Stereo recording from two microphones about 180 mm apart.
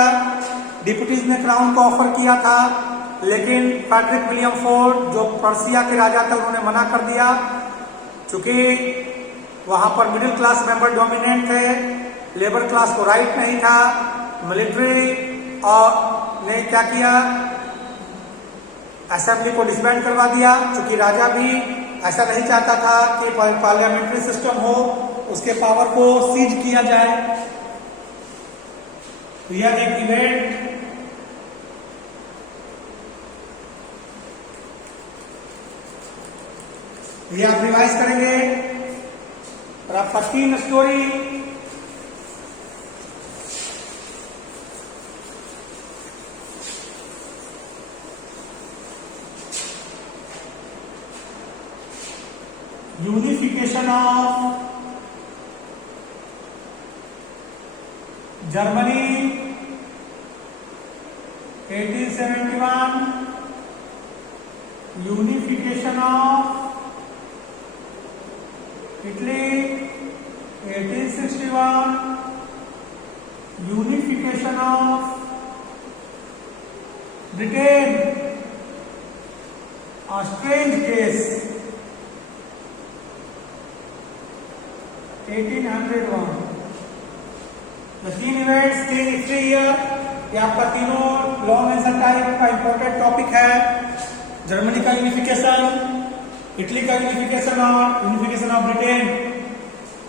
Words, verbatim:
डिप्यूटीज ने क्राउन को ऑफर किया था, लेकिन फ्रेडरिक विलियम फोर्ड जो पर्सिया के राजा थे उन्होंने मना कर दिया। चूंकि वहां पर मिडिल क्लास मेंबर डोमिनेंट थे, लेबर क्लास को राइट नहीं था, मिलिट्री और ने क्या किया, असेंबली को डिसबैंड करवा दिया। चूंकि राजा भी ऐसा नहीं चाहता था कि पार्लियामेंट्री सिस्टम हो, उसके पावर को सीज किया जाए। तो यह एक इवेंट ये आप रिवाइज करेंगे और आपका तीन story unification of Germany eighteen seventy one, unification of Italy eighteen sixty one, unification of Britain, a strange case eighteen hundred one. The तीन इवेंट्स, तीन हिस्ट्री ईयर, ये आपका तीनों लॉन्ग आंसर टाइप का इंपॉर्टेंट टॉपिक है। Germany का unification, Italy का unification और यूनिफिकेशन ऑफ ब्रिटेन।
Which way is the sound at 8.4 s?
20° right (ahead or behind).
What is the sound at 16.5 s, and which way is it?
A man's voice, 20° right (ahead or behind).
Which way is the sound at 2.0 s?
20° right (ahead or behind).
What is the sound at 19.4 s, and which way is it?
A man's voice, 20° right (ahead or behind).